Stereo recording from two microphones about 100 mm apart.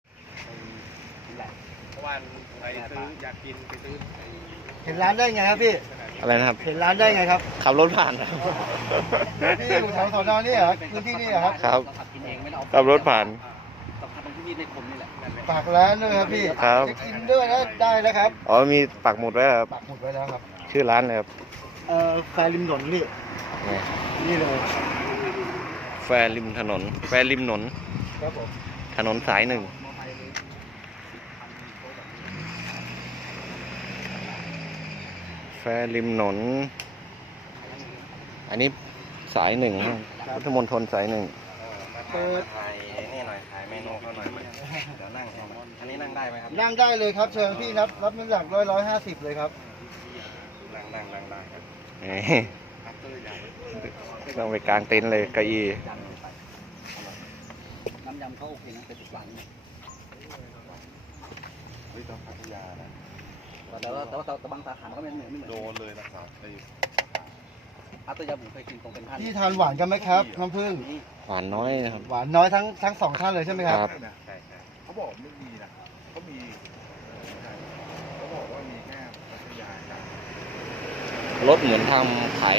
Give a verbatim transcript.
เพราะว่าไปซื้ออยากกินไปซื้อเห็นร้านได้ไงครับพี่อะไรนะครับเห็นร้านได้ไงครับขับรถผ่านครับพี่อยู่แถวสอนอนี่เหรอพื้นที่นี่เหรอครับครับขับรถผ่านฝากร้านด้วยครับพี่ครับกินด้วยนะได้แล้วครับอ๋อมีปักหมุดไว้ครับปักหมุดไว้แล้วครับชื่อร้านเลยครับเอ่อแฟริมถนนนี่นี่เลยแฟริมถนนแฟริมถนนครับผมถนนสายหนึ่งแฟริมถนนอันนี้สายหนึ่งพุทธมณฑลสายหนึ่งเปิดถ่ายนี่หน่อยถ่ายเมนูเขาหน่อยเดี๋ยวนั่งอันนี้นั่งได้ไหมครับนั่งได้เลยครับเชิญพี่นับรับน้ำหนักร้อยร้อยห้าสิบเลยครับนั่งนั่งนั่งได้ครับต้องไปกลางเต็นท์เลยเก้าอี้น้ำยำเขาโอเคนะเป็นทุกวันเฮ้ยต้องพัทยานะแต่ว่าแต่ว่าแต่บางสาขาก็ไม่เหมือนไม่เหมือนโดนเลยนะครับไอ้พัทยาผมเคยกินตรงเป็นท่านที่ทานหวานกันไหมครับน้ำผึ้งหวานน้อยนะครับหวานน้อยทั้งทั้งสองท่านเลยใช่ไหมครับใช่ใช่เขาบอกไม่มีนะเขามีเขาบอกว่ามีแค่พัทยารถเหมือนทำขาย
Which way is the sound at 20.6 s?
30° right (ahead or behind).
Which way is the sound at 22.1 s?
90° right.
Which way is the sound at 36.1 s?
30° right (ahead or behind).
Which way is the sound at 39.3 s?
65° right (ahead or behind).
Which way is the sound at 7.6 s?
60° right (ahead or behind).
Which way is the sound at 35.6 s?
10° right (ahead or behind).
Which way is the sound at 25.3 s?
Centre (ahead or behind).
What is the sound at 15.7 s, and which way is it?
Speech, 35° right (ahead or behind).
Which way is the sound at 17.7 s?
40° right (ahead or behind).